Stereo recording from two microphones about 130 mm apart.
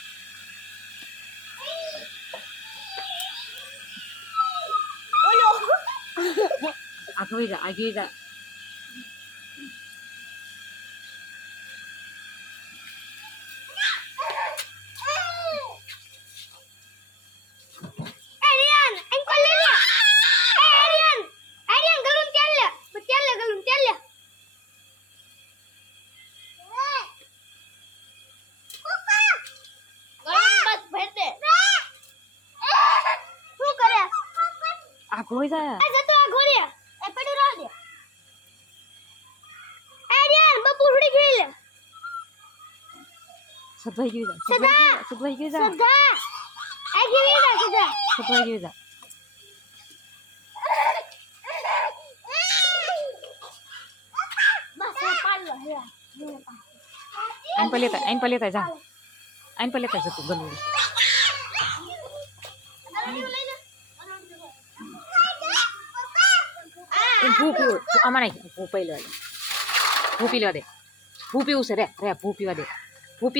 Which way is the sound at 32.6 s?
10° left (ahead or behind).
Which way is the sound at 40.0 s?
45° left (ahead or behind).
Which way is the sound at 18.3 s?
10° left (ahead or behind).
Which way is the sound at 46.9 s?
40° left (ahead or behind).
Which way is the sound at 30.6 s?
5° right (ahead or behind).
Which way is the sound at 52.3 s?
25° left (ahead or behind).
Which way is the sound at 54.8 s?
40° left (ahead or behind).